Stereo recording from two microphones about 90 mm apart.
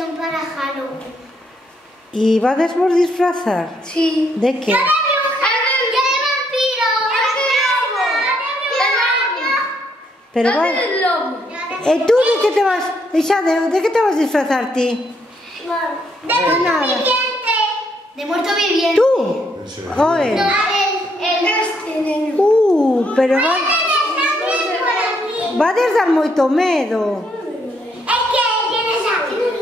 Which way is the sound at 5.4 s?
15° left (ahead or behind).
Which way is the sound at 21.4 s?
15° left (ahead or behind).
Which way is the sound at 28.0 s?
15° right (ahead or behind).